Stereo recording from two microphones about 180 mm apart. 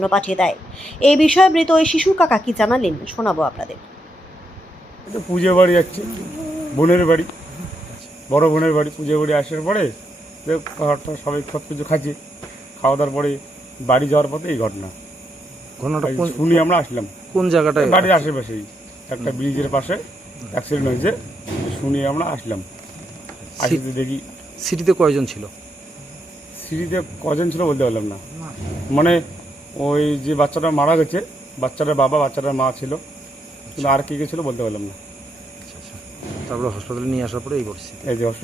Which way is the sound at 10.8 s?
5° left (ahead or behind).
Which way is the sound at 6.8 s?
45° left (ahead or behind).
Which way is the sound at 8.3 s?
10° left (ahead or behind).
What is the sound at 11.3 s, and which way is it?
Cricket, 15° left (ahead or behind).